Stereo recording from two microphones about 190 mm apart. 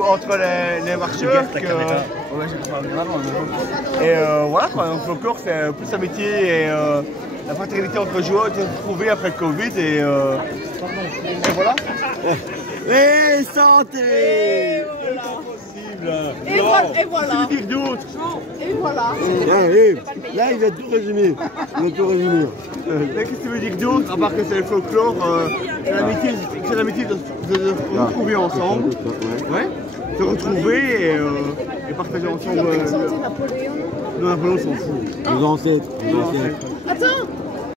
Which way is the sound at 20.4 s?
50° right (ahead or behind).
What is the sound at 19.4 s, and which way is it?
Speech, 60° right (ahead or behind).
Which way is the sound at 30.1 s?
5° left (ahead or behind).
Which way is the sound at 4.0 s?
10° right (ahead or behind).